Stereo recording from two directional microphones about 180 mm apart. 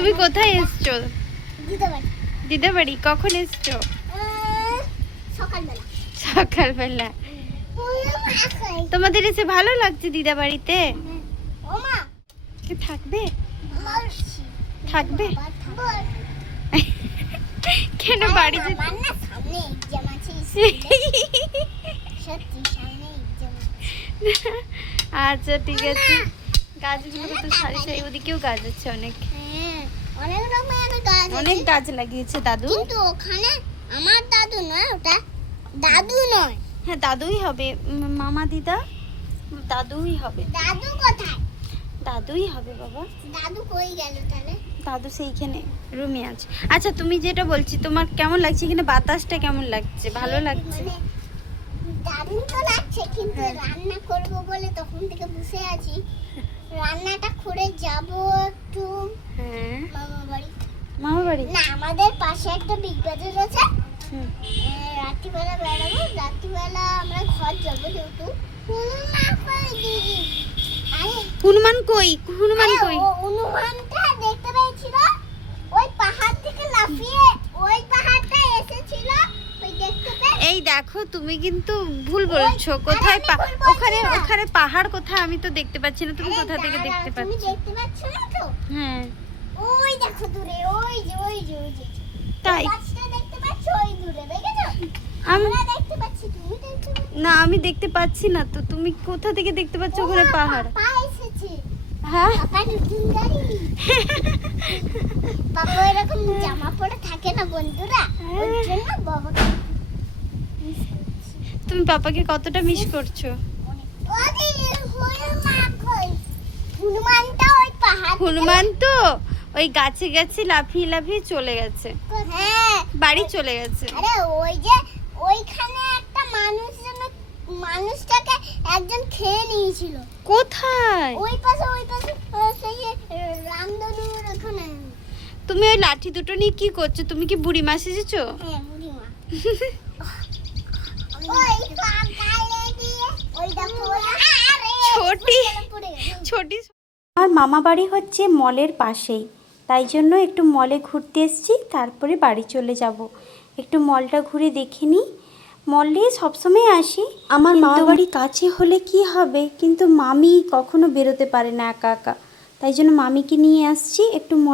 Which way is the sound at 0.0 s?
5° right (ahead or behind).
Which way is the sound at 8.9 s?
5° right (ahead or behind).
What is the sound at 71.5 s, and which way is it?
Speech, 10° right (ahead or behind).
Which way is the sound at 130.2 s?
Centre (ahead or behind).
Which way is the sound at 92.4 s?
Centre (ahead or behind).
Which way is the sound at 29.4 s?
85° right.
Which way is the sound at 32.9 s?
60° right (ahead or behind).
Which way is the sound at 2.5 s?
5° right (ahead or behind).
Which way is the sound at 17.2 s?
5° right (ahead or behind).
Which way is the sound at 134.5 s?
5° right (ahead or behind).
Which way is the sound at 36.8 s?
5° left (ahead or behind).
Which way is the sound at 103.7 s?
5° right (ahead or behind).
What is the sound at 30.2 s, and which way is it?
A child's voice, 65° right (ahead or behind).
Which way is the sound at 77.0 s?
35° left (ahead or behind).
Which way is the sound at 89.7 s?
40° left (ahead or behind).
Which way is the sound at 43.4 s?
35° right (ahead or behind).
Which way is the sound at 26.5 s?
40° right (ahead or behind).